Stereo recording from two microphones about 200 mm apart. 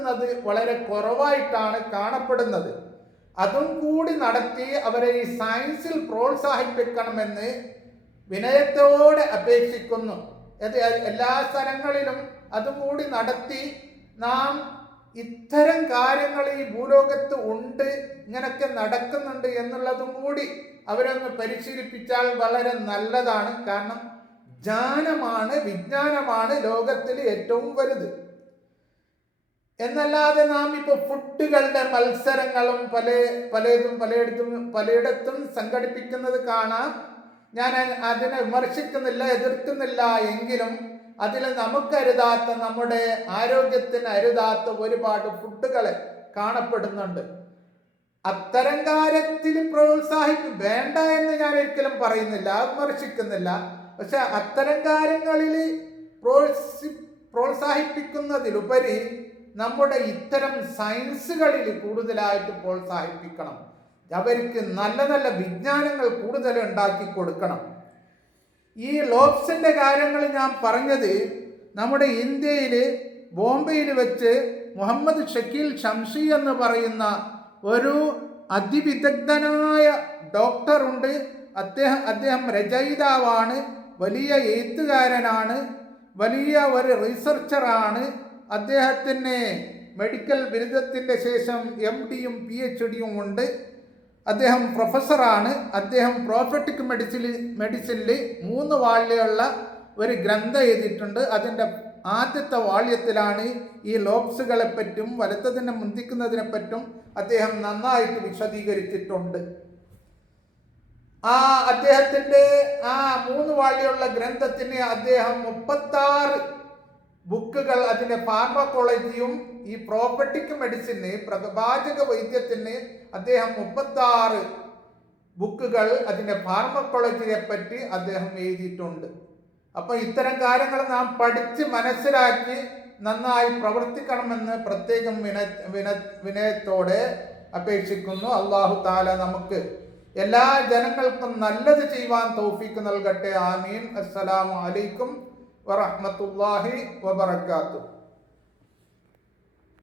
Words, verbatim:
വളരെ കുറവായിട്ടാണ് കാണപ്പെടുന്നത്. അതും കൂടി നടത്തി അവരെ ഈ സയൻസിൽ പ്രോത്സാഹിപ്പിക്കണമെന്ന് വിനയത്തോടെ അപേക്ഷിക്കുന്നു. എല്ലാ സ്ഥലങ്ങളിലും അതും കൂടി നടത്തി നാം ഇത്തരം കാര്യങ്ങൾ ഈ ഭൂലോകത്ത് ഉണ്ട്, ഇങ്ങനൊക്കെ നടക്കുന്നുണ്ട് എന്നുള്ളതും കൂടി അവരൊന്ന് പരിശീലിപ്പിച്ചാൽ വളരെ നല്ലതാണ്. കാരണം ജ്ഞാനമാണ്, വിജ്ഞാനമാണ് ലോകത്തിൽ ഏറ്റവും വലുത്. എന്നല്ലാതെ നാം ഇപ്പോൾ ഫുഡുകളുടെ മത്സരങ്ങളും പല പലതും പലയിടത്തും പലയിടത്തും സംഘടിപ്പിക്കുന്നത് കാണാം. ഞാൻ അതിനെ വിമർശിക്കുന്നില്ല, എതിർക്കുന്നില്ല. എങ്കിലും അതിൽ നമുക്കരുതാത്ത, നമ്മുടെ ആരോഗ്യത്തിന് അരുതാത്ത ഒരുപാട് ഫുഡുകൾ കാണപ്പെടുന്നുണ്ട്. അത്തരം കാര്യത്തിൽ പ്രോത്സാഹിക്കും വേണ്ട എന്ന് ഞാൻ ഒരിക്കലും പറയുന്നില്ല, വിമർശിക്കുന്നില്ല. പക്ഷെ അത്തരം കാര്യങ്ങളിൽ പ്രോത്സി പ്രോത്സാഹിപ്പിക്കുന്നതിലുപരി നമ്മുടെ ഇത്തരം സയൻസുകളിൽ കൂടുതലായിട്ട് പ്രോത്സാഹിപ്പിക്കണം. അവർക്ക് നല്ല നല്ല വിജ്ഞാനങ്ങൾ കൂടുതൽ ഉണ്ടാക്കി കൊടുക്കണം. ഈ ലോബ്സിൻ്റെ കാര്യങ്ങൾ ഞാൻ പറഞ്ഞത് നമ്മുടെ ഇന്ത്യയിൽ ബോംബെയിൽ വെച്ച് മുഹമ്മദ് ഷക്കീൽ ഷംഷി എന്ന് പറയുന്ന ഒരു അതിവിദഗ്ധനായ ഡോക്ടറുണ്ട്. അദ്ദേഹം അദ്ദേഹം രചയിതാവാണ്, വലിയ എഴുത്തുകാരനാണ്, വലിയ ഒരു റിസർച്ചറാണ്. അദ്ദേഹത്തിന് മെഡിക്കൽ ബിരുദത്തിൻ്റെ ശേഷം എം ഡിയും പി എച്ച് ഡിയും ഉണ്ട്. അദ്ദേഹം പ്രൊഫസറാണ്. അദ്ദേഹം പ്രോഫറ്റിക് മെഡിസിൻ മെഡിസിനിൽ മൂന്ന് വാള്യമുള്ള ഒരു ഗ്രന്ഥം എഴുതിയിട്ടുണ്ട്. അതിൻ്റെ ആദ്യത്തെ വാള്യത്തിലാണ് ഈ ലോബ്സുകളെ പറ്റും വലത്തതിനെ മുന്തിക്കുന്നതിനെ പറ്റും അദ്ദേഹം നന്നായിട്ട് വിശദീകരിച്ചിട്ടുണ്ട്. ആ അദ്ദേഹത്തിൻ്റെ ആ മൂന്ന് വാള്യമുള്ള ഗ്രന്ഥത്തിന് അദ്ദേഹം മുപ്പത്താറ് ബുക്കുകൾ അതിൻ്റെ ഫാർമക്കോളജിയും ഈ പ്രോപ്പറ്റിക് മെഡിസിന് പ്രവാചക വൈദ്യത്തിന് അദ്ദേഹം മുപ്പത്താറ് ബുക്കുകൾ അതിൻ്റെ ഫാർമക്കോളജിയെ പറ്റി അദ്ദേഹം എഴുതിയിട്ടുണ്ട്. അപ്പോൾ ഇത്തരം കാര്യങ്ങൾ നാം പഠിച്ച് മനസ്സിലാക്കി നന്നായി പ്രവർത്തിക്കണമെന്ന് പ്രത്യേകം വിന വിന വിനയത്തോടെ അപേക്ഷിക്കുന്നു. അല്ലാഹു തആല നമുക്ക് എല്ലാ ജനങ്ങൾക്കും നല്ലത് ചെയ്യുവാൻ തൗഫീഖ് നൽകട്ടെ. ആമീൻ. അസ്സലാമു അലൈക്കും വറഹ്മത്തുള്ളാഹി വബറകാതുഹു.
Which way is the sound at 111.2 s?
Centre (ahead or behind).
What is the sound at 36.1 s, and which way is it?
Speech, centre (ahead or behind).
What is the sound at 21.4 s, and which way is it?
Speech, centre (ahead or behind).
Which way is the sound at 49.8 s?
20° left (ahead or behind).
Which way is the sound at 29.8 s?
Centre (ahead or behind).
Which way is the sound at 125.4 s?
5° left (ahead or behind).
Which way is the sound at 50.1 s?
Centre (ahead or behind).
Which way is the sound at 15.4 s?
Centre (ahead or behind).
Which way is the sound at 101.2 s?
5° left (ahead or behind).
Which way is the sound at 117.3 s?
5° left (ahead or behind).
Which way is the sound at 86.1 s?
5° left (ahead or behind).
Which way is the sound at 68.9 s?
5° left (ahead or behind).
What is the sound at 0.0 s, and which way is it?
A woman's voice, centre (ahead or behind).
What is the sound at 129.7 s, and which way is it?
Speech, 5° left (ahead or behind).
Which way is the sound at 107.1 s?
Centre (ahead or behind).